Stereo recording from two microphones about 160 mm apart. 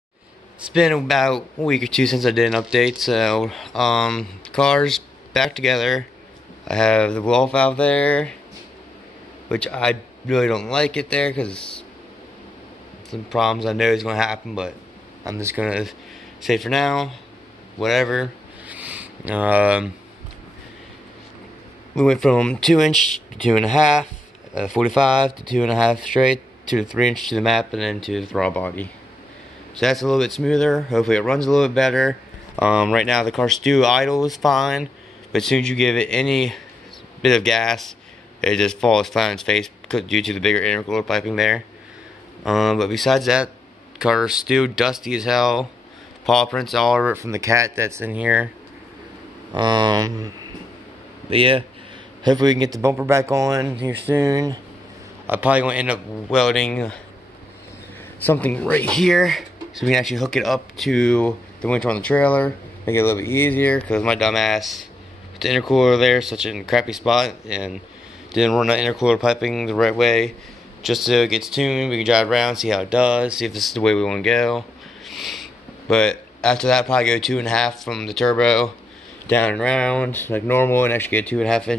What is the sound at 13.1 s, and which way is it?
Speech, centre (ahead or behind).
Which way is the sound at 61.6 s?
5° left (ahead or behind).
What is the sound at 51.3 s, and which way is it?
Speech, 35° right (ahead or behind).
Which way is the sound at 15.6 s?
5° right (ahead or behind).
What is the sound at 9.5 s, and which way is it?
Speech, 5° left (ahead or behind).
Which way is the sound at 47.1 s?
20° right (ahead or behind).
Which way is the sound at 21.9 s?
Centre (ahead or behind).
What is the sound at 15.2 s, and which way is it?
Speech, 15° right (ahead or behind).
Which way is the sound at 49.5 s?
30° right (ahead or behind).